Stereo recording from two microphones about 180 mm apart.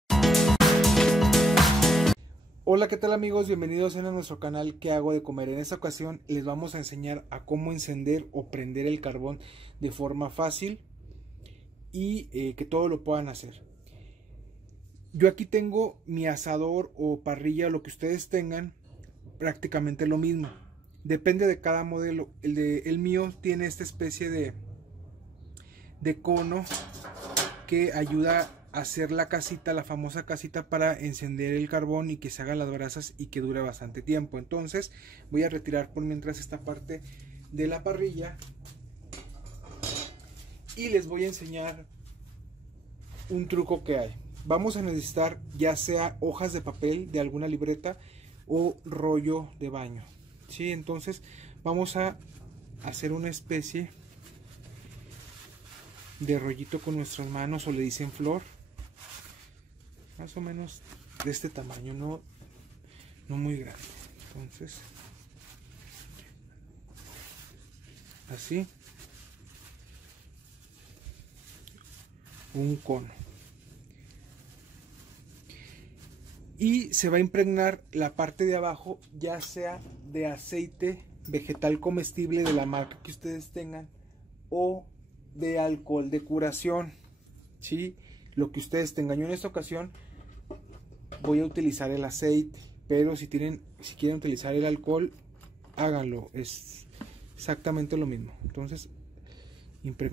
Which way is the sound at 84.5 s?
20° left (ahead or behind).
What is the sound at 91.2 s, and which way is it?
Speech, centre (ahead or behind).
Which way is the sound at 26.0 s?
55° right (ahead or behind).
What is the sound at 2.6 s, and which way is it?
A man's voice, 25° right (ahead or behind).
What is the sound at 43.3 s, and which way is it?
Speech, 35° right (ahead or behind).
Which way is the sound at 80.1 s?
10° left (ahead or behind).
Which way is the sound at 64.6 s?
55° right (ahead or behind).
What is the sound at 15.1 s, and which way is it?
Speech, 45° right (ahead or behind).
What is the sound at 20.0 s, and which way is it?
Speech, 50° right (ahead or behind).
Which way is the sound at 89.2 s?
10° right (ahead or behind).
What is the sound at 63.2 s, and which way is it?
Speech, 40° right (ahead or behind).